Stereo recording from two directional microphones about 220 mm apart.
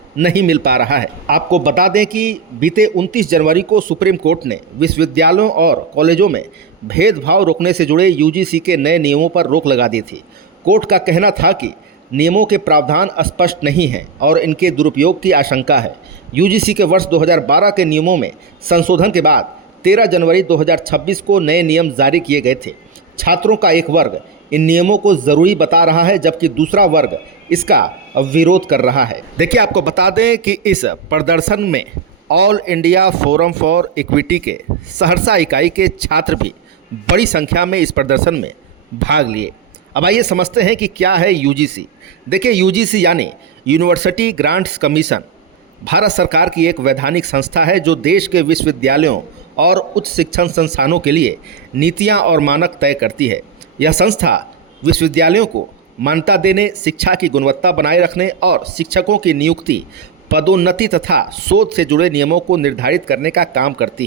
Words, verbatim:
नहीं मिल पा रहा है। आपको बता दें कि बीते उनतीस जनवरी को सुप्रीम कोर्ट ने विश्वविद्यालयों और कॉलेजों में भेदभाव रोकने से जुड़े यूजीसी के नए नियमों पर रोक लगा दी थी। कोर्ट का कहना था कि नियमों के प्रावधान स्पष्ट नहीं हैं और इनके दुरुपयोग की आशंका है। यूजीसी के वर्ष दो हज़ार बारह के नियमों में संशोधन के बाद तेरह जनवरी दो हज़ार छब्बीस को नए नियम जारी किए गए थे। छात्रों का एक वर्ग इन नियमों को ज़रूरी बता रहा है, जबकि दूसरा वर्ग इसका विरोध कर रहा है। देखिए, आपको बता दें कि इस प्रदर्शन में all India forum for equity के सहरसा इकाई के छात्र भी बड़ी संख्या में इस प्रदर्शन में भाग लिए। अब आइए समझते हैं कि क्या है यूजीसी। देखिए, यूजीसी यानी यूनिवर्सिटी ग्रांट्स कमीशन भारत सरकार की एक वैधानिक संस्था है जो देश के विश्वविद्यालयों और उच्च शिक्षण संस्थानों के लिए नीतियां और मानक तय करती है। यह संस्था विश्वविद्यालयों को मान्यता देने, शिक्षा की गुणवत्ता बनाए रखने और शिक्षकों की नियुक्ति, पदोन्नति तथा शोध से जुड़े नियमों को निर्धारित करने का काम करती है।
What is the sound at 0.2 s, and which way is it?
Speech, 45° right (ahead or behind).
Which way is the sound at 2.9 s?
30° right (ahead or behind).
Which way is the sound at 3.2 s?
40° right (ahead or behind).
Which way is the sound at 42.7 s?
50° right (ahead or behind).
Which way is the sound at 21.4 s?
45° right (ahead or behind).